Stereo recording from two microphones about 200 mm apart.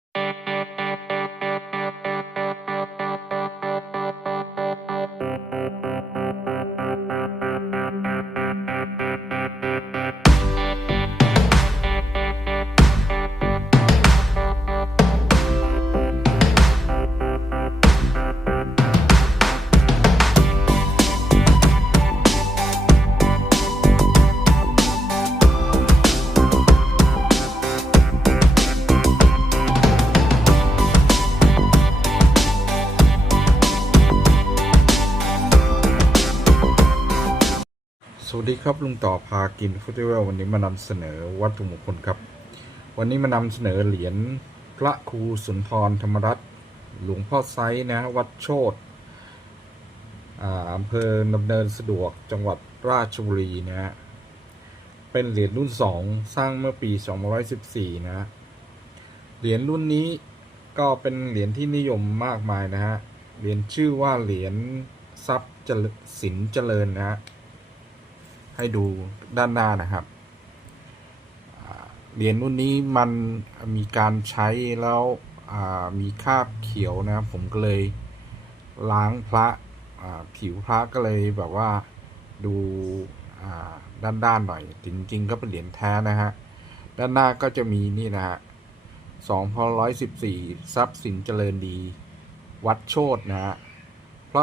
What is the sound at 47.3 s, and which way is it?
Speech, 20° right (ahead or behind).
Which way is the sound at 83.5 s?
20° right (ahead or behind).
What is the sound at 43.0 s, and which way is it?
Speech, 20° right (ahead or behind).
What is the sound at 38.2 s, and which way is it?
Speech, 15° right (ahead or behind).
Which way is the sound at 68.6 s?
20° right (ahead or behind).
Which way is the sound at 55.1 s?
15° right (ahead or behind).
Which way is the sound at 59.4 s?
20° right (ahead or behind).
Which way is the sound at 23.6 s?
Centre (ahead or behind).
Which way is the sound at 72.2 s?
15° right (ahead or behind).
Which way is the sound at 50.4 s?
15° right (ahead or behind).